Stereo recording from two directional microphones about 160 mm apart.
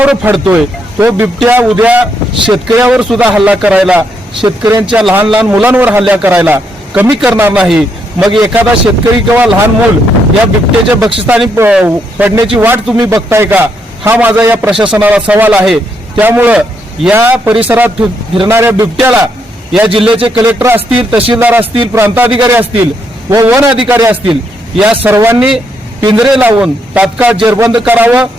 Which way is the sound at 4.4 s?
20° right (ahead or behind).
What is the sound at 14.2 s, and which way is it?
A man's voice, 10° right (ahead or behind).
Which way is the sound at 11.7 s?
5° right (ahead or behind).